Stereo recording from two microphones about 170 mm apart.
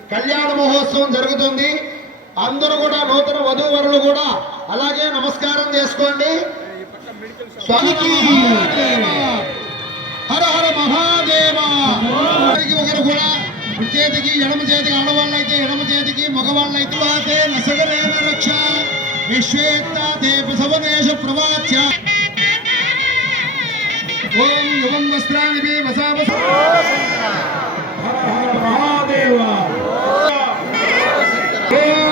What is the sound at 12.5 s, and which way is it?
Speech, 55° right (ahead or behind).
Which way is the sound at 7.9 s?
25° right (ahead or behind).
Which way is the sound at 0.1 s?
45° right (ahead or behind).